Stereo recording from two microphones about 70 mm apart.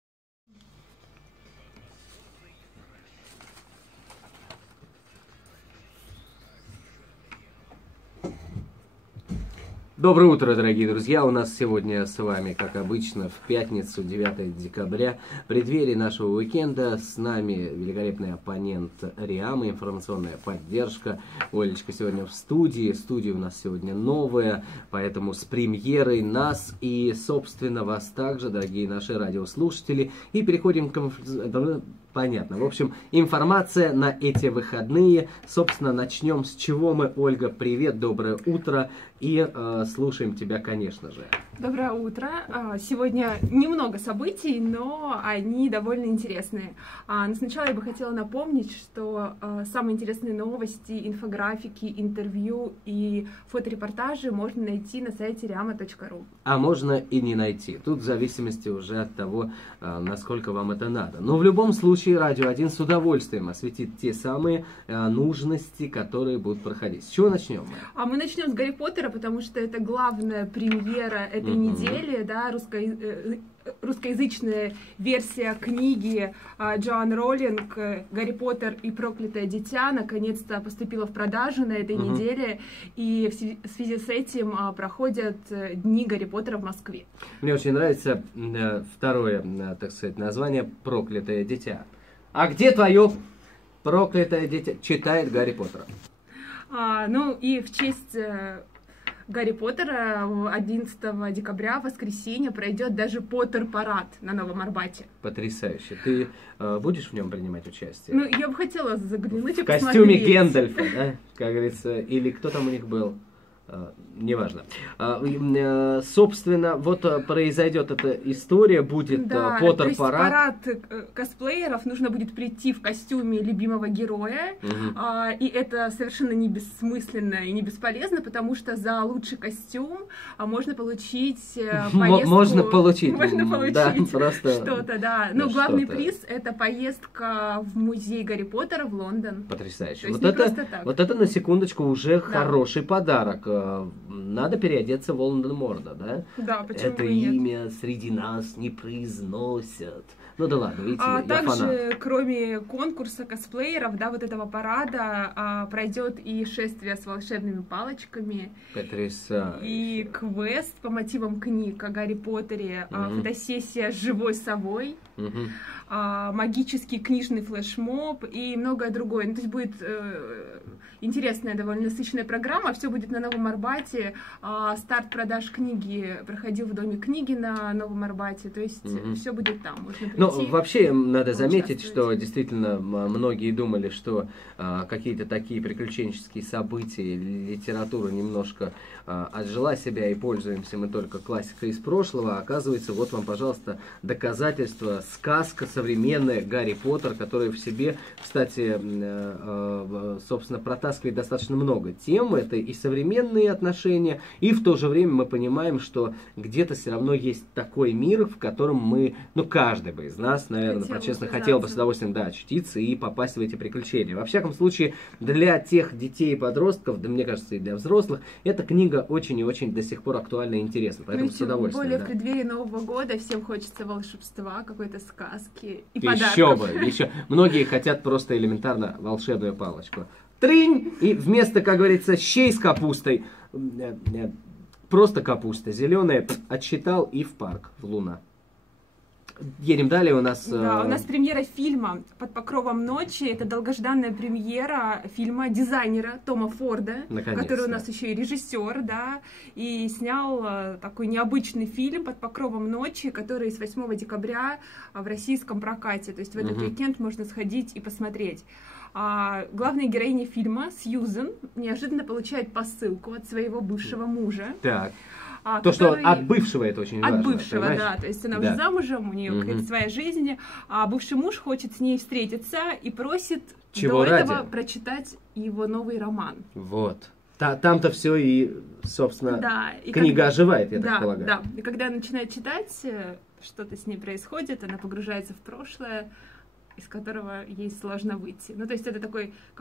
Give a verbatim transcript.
Доброе утро, дорогие друзья! У нас сегодня с вами, как обычно, в пятницу, девятое декабря, в преддверии нашего уикенда, с нами великолепный оппонент Риама, информационная поддержка. Олечка сегодня в студии, студия у нас сегодня новая, поэтому с премьерой нас и, собственно, вас также, дорогие наши радиослушатели. И переходим к... Понятно. В общем, информация на эти выходные. Собственно, начнем с чего мы. Ольга, привет, доброе утро. И э, слушаем тебя, конечно же. Доброе утро. Сегодня немного событий, но они довольно интересные. Но сначала я бы хотела напомнить, что самые интересные новости, инфографики, интервью и фоторепортажи можно найти на сайте риама точка ру. А можно и не найти. Тут в зависимости уже от того, насколько вам это надо. Но в любом случае Радио один с удовольствием осветит те самые нужности, которые будут проходить. С чего начнем? А мы начнем с Гарри Поттера, потому что это главная премьера этой mm-hmm. недели, да, русско... русскоязычная версия книги Джоан Роулинг «Гарри Поттер и проклятое дитя» наконец-то поступила в продажу на этой mm-hmm. неделе, и в связи с этим проходят дни Гарри Поттера в Москве. Мне очень нравится второе, так сказать, название «Проклятое дитя». А где твое проклятое дитя? Читает Гарри Поттера. А, ну и в честь Гарри Поттера одиннадцатого декабря, в воскресенье, пройдет даже Поттер-парад на Новом Арбате. Потрясающе. Ты э, будешь в нем принимать участие? Ну, я бы хотела заглянуть и посмотреть. В костюме Гэндальфа, да, как говорится, или кто там у них был? Неважно. Собственно, вот произойдет эта история, будет да, Поттер-парад. То есть парад косплееров, нужно будет прийти в костюме любимого героя, угу. и это совершенно не бессмысленно и не бесполезно, потому что за лучший костюм можно получить поездку... Можно получить. Можно получить да, просто... что-то, да. Но да, главный приз — это поездка в музей Гарри Поттера в Лондон. Потрясающе. Вот это, вот это, на секундочку, уже да. хороший подарок. Надо переодеться в Волан-де-Морта, да? Да, почему это и нет? Имя среди нас не произносят. Ну да ладно, видите, а я также, фанат. Кроме конкурса косплееров, да, вот этого парада, а, пройдет и шествие с волшебными палочками. Потрясающе. И квест по мотивам книг о Гарри Поттере, угу. а, фотосессия с живой совой, угу. а, магический книжный флешмоб и многое другое. Ну, то есть будет э, интересная, довольно насыщенная программа. Все будет на Новом Арбате. А, старт продаж книги проходил в Доме книги на Новом Арбате. То есть угу. все будет там. Можно прийти. Ну, вообще, надо заметить, что действительно многие думали, что а, какие-то такие приключенческие события, литература немножко а, отжила себя и пользуемся мы только классикой из прошлого. А оказывается, вот вам, пожалуйста, доказательство, сказка современная Гарри Поттер, которая в себе, кстати, а, собственно, протаскивает достаточно много тем. Это и современные отношения, и в то же время мы понимаем, что где-то все равно есть такой мир, в котором мы, ну, каждый бы из нас, наверное, хотел честно, хотел бы с удовольствием, да, очутиться и попасть в эти приключения. Во всяком случае, для тех детей и подростков, да, мне кажется, и для взрослых, эта книга очень и очень до сих пор актуальна и интересна. Поэтому ну, с удовольствием. Более да. в преддверии Нового года всем хочется волшебства, какой-то сказки и подарков. Еще бы, еще. Многие хотят просто элементарно волшебную палочку. Тринь! И вместо, как говорится, щей с капустой, просто капуста зеленая, отсчитал и в парк, в Луна. Едем далее, у нас... Да, у нас премьера фильма «Под покровом ночи». Это долгожданная премьера фильма дизайнера Тома Форда, который у нас еще и режиссер, да, и снял такой необычный фильм «Под покровом ночи», который с восьмого декабря в российском прокате. То есть в этот угу. уикенд можно сходить и посмотреть. А главная героиня фильма, Сьюзен, неожиданно получает посылку от своего бывшего мужа. Так. А, то, который... что от бывшего это очень важно. От бывшего, понимаешь? Да. То есть она да. уже замужем, у нее угу. своя жизнь, а бывший муж хочет с ней встретиться и просит Чего до ради? этого прочитать его новый роман. Вот. Там-то все и, собственно, да. и книга когда... оживает, я да, так полагаю. Да, и когда она начинает читать, что-то с ней происходит, она погружается в прошлое, из которого ей сложно выйти. Ну, то есть это такой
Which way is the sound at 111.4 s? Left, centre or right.
Left.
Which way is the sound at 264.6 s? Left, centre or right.
Left.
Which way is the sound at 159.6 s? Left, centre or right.
Right.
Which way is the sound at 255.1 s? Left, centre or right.
Right.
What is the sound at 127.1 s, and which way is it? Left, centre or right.
Speech, right.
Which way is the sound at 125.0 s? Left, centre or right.
Right.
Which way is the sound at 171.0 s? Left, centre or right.
Right.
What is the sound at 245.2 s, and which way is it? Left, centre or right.
Speech, right.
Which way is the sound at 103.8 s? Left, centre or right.
Right.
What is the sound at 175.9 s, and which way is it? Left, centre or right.
Speech, right.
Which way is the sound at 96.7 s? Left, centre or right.
Right.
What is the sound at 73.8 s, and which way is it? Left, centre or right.
Speech, centre.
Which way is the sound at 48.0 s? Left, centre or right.
Right.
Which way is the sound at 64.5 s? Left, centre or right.
Left.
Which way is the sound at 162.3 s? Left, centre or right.
Right.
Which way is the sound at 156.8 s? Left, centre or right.
Right.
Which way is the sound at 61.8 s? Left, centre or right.
Left.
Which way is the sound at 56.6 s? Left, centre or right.
Left.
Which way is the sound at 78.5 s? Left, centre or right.
Right.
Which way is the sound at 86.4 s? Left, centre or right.
Centre.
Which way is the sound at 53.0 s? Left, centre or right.
Right.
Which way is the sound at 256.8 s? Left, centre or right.
Right.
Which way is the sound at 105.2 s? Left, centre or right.
Left.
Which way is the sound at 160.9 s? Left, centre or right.
Right.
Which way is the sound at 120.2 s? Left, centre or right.
Right.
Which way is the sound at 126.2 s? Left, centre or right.
Right.